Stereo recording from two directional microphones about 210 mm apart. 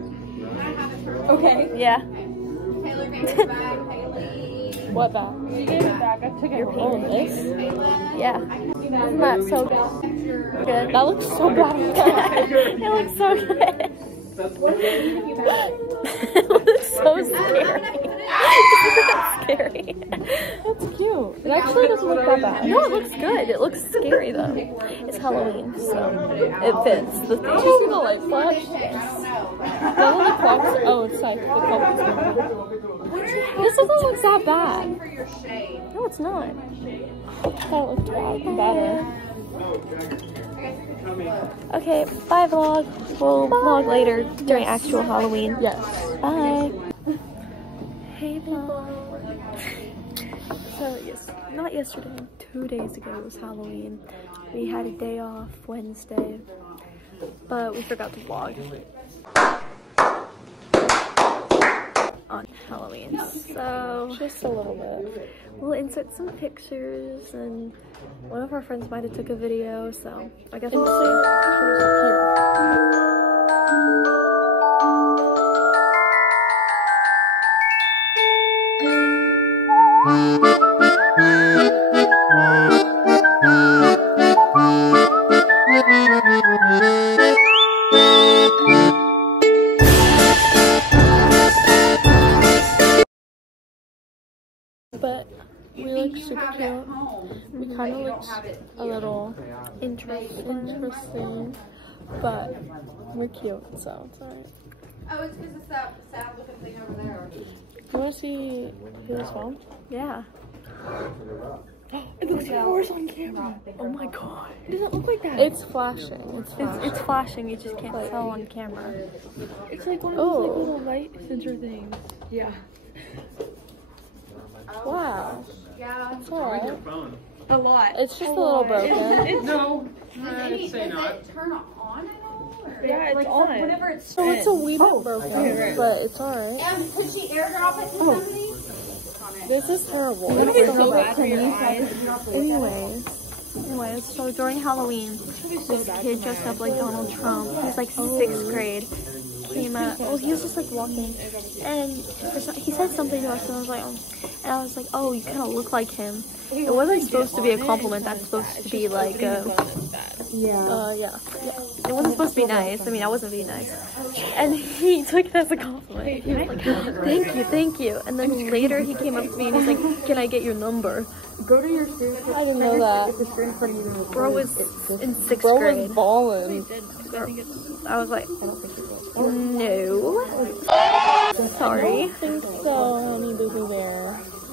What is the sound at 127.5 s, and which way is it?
A woman's voice, 45° right (ahead or behind).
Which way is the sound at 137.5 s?
30° left (ahead or behind).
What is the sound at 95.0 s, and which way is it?
Speech, 20° right (ahead or behind).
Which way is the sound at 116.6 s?
5° left (ahead or behind).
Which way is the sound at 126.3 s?
25° right (ahead or behind).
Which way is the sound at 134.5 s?
25° right (ahead or behind).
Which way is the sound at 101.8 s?
20° right (ahead or behind).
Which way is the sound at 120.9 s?
40° right (ahead or behind).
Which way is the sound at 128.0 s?
25° right (ahead or behind).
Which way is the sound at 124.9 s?
25° right (ahead or behind).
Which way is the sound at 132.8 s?
40° right (ahead or behind).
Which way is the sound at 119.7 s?
40° right (ahead or behind).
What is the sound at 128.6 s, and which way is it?
A woman's voice, 40° right (ahead or behind).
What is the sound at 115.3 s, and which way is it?
A woman's voice, 25° right (ahead or behind).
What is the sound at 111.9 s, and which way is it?
A woman's voice, 40° right (ahead or behind).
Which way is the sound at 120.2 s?
20° right (ahead or behind).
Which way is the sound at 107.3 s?
25° right (ahead or behind).